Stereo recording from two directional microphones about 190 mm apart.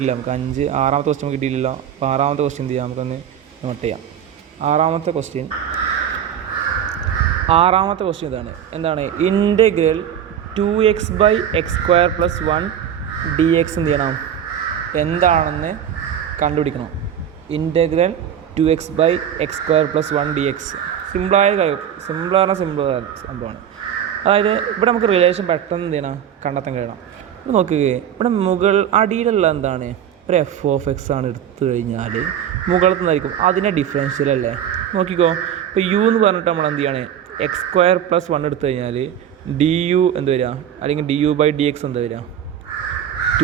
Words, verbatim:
ഇല്ല, നമുക്ക് അഞ്ച് ആറാമത്തെ ക്വസ്റ്റ്യൻ നമുക്ക് കിട്ടിയില്ലല്ലോ. അപ്പോൾ ആറാമത്തെ ക്വസ്റ്റ്യൻ എന്ത് ചെയ്യാം, നമുക്കൊന്ന് നോട്ട് ചെയ്യാം. ആറാമത്തെ ക്വസ്റ്റ്യൻ ആറാമത്തെ ക്വസ്റ്റ്യൻ ഇതാണ്. എന്താണ്? Integral to X by X square plus one D X എന്ത് ചെയ്യണം, എന്താണെന്ന് കണ്ടുപിടിക്കണം. Integral to X by X square plus one D X സിമ്പിളായ simple പറഞ്ഞാൽ സിമ്പിൾ സംഭവമാണ്. അതായത് ഇവിടെ നമുക്ക് റിലേഷൻ പെട്ടെന്ന് എന്ത് ചെയ്യണം, കണ്ടെത്താൻ കഴിയണം. ഇവിടെ നോക്കുകയെ, ഇവിടെ മുകൾ അടിയിലുള്ള എന്താണ്, ഒരു എഫ് ഓഫ് എക്സ് ആണ് എടുത്തു കഴിഞ്ഞാൽ മുകളിൽ നിന്നായിരിക്കും അതിനെ ഡിഫറൻഷ്യൽ അല്ലേ. നോക്കിക്കോ, ഇപ്പോൾ യു എന്ന് പറഞ്ഞിട്ട് നമ്മൾ എന്ത് ചെയ്യാണ്, എക്സ് സ്ക്വയർ പ്ലസ് വൺ എടുത്തു കഴിഞ്ഞാൽ ഡി യു എന്ത് വരിക, അല്ലെങ്കിൽ D U by D X എന്താ വരിക,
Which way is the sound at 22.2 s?
30° right (ahead or behind).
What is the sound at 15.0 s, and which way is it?
Speech, 35° right (ahead or behind).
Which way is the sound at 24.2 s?
30° right (ahead or behind).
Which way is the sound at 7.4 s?
30° right (ahead or behind).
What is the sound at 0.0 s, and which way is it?
Speech, 35° right (ahead or behind).